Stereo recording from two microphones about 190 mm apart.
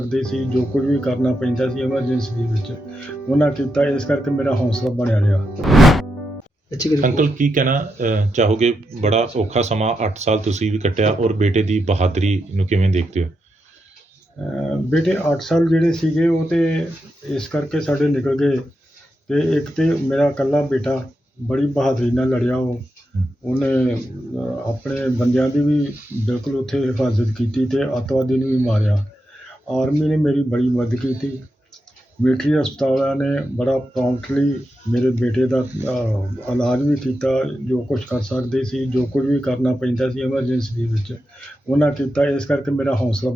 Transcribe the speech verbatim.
ਕਰਦੇ ਸੀ, ਜੋ ਕੁਝ ਵੀ ਕਰਨਾ ਪੈਂਦਾ ਸੀ ਐਮਰਜੈਂਸੀ ਦੇ ਵਿੱਚ ਉਹਨਾਂ ਕੀਤਾ। ਇਸ ਕਰਕੇ ਮੇਰਾ ਹੌਸਲਾ ਬਣਿਆ ਰਿਹਾ। ਅੰਕਲ ਕੀ ਕਹਿਣਾ ਚਾਹੋਗੇ? ਬੜਾ ਔਖਾ ਸਮਾਂ ਅੱਠ ਸਾਲ ਤੁਸੀਂ ਵੀ ਕੱਟਿਆ ਔਰ ਬੇਟੇ ਦੀ ਬਹਾਦਰੀ ਨੂੰ ਕਿਵੇਂ ਦੇਖਦੇ ਹੋ? ਬੇਟੇ ਅੱਠ ਸਾਲ ਜਿਹੜੇ ਸੀਗੇ ਉਹ ਤਾਂ ਇਸ ਕਰਕੇ ਸਾਡੇ ਨਿਕਲ ਗਏ ਕਿ ਇੱਕ ਤਾਂ ਮੇਰਾ ਇਕੱਲਾ ਬੇਟਾ ਬੜੀ ਬਹਾਦਰੀ ਨਾਲ ਲੜਿਆ। ਉਹ ਉਹਨੇ ਆਪਣੇ ਬੰਦਿਆਂ ਦੀ ਵੀ ਬਿਲਕੁਲ ਉੱਥੇ ਹਿਫਾਜ਼ਤ ਕੀਤੀ ਅਤੇ ਅੱਤਵਾਦੀ ਨੂੰ ਵੀ ਮਾਰਿਆ। ਆਰਮੀ ਨੇ ਮੇਰੀ ਬੜੀ ਮਦਦ ਕੀਤੀ। ਮਿਲਟਰੀ ਹਸਪਤਾਲਾਂ ਨੇ ਬੜਾ ਪ੍ਰੋਂਪਟਲੀ ਮੇਰੇ ਬੇਟੇ ਦਾ ਇਲਾਜ ਵੀ ਕੀਤਾ। ਜੋ ਕੁਛ ਕਰ ਸਕਦੇ ਸੀ, ਜੋ ਕੁਝ ਵੀ ਕਰਨਾ ਪੈਂਦਾ ਸੀ ਐਮਰਜੈਂਸੀ ਦੇ ਵਿੱਚ ਉਹਨਾਂ ਕੀਤਾ। ਇਸ ਕਰਕੇ ਮੇਰਾ ਹੌਸਲਾ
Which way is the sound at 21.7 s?
5° left (ahead or behind).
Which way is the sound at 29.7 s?
Centre (ahead or behind).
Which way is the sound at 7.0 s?
45° right (ahead or behind).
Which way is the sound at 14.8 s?
10° left (ahead or behind).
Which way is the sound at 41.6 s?
5° left (ahead or behind).